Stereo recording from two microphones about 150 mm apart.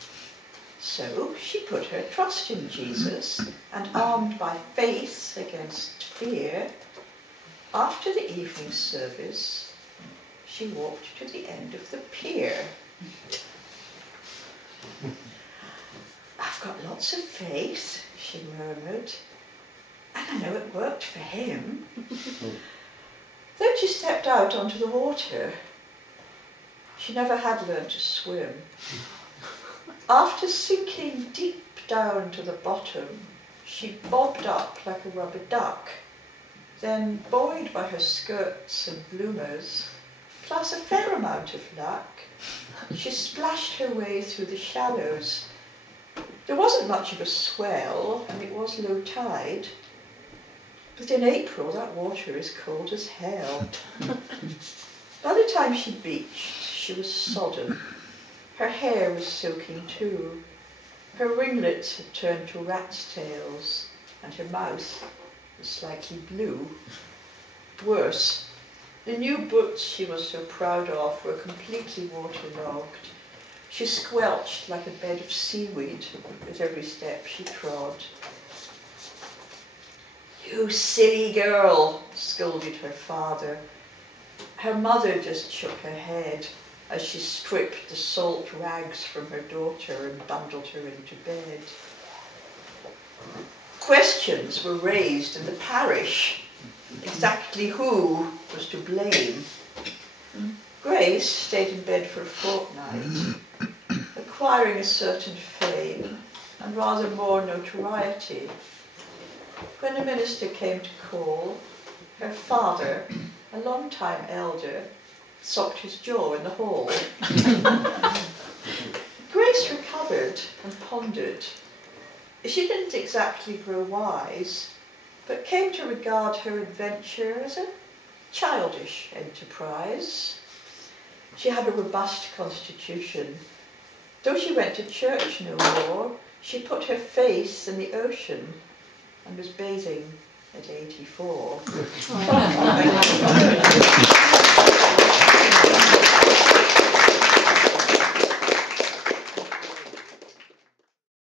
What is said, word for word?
So she put her trust in Jesus, and armed by faith against fear, after the evening service, she walked to the end of the pier. I've got lots of faith, she murmured, and I know it worked for him. Then she stepped out onto the water. She never had learned to swim. After sinking deep down to the bottom, she bobbed up like a rubber duck, then, buoyed by her skirts and bloomers, plus a fair amount of luck, she splashed her way through the shallows. There wasn't much of a swell, and it was low tide, but in April that water is cold as hell. By the time she beached, she was sodden. Her hair was soaking too. Her ringlets had turned to rat's tails, and her mouth was slightly blue. Worse, the new boots she was so proud of were completely waterlogged. She squelched like a bed of seaweed with every step she trod. "You silly girl," scolded her father. Her mother just shook her head as she stripped the salt rags from her daughter and bundled her into bed. Questions were raised in the parish. Exactly who was to blame? Grace stayed in bed for a fortnight, acquiring a certain fame and rather more notoriety. When the minister came to call, her father, a long-time elder, socked his jaw in the hall. Grace recovered and pondered. She didn't exactly grow wise, but came to regard her adventure as a childish enterprise. She had a robust constitution. Though she went to church no more, she put her face in the ocean and was bathing at eighty-four.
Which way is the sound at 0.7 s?
5° right (ahead or behind).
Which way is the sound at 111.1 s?
20° right (ahead or behind).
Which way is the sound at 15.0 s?
5° right (ahead or behind).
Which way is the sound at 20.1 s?
5° right (ahead or behind).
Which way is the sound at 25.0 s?
5° right (ahead or behind).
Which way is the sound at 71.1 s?
20° right (ahead or behind).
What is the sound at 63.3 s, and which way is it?
Speech, 20° right (ahead or behind).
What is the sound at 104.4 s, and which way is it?
Speech, 5° right (ahead or behind).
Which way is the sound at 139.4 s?
5° right (ahead or behind).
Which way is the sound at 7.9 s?
5° right (ahead or behind).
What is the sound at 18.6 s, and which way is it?
Speech, 15° right (ahead or behind).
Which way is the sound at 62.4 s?
20° right (ahead or behind).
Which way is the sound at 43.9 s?
10° right (ahead or behind).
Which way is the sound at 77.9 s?
5° right (ahead or behind).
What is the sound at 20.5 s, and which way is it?
Speech, 20° right (ahead or behind).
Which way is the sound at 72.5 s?
20° right (ahead or behind).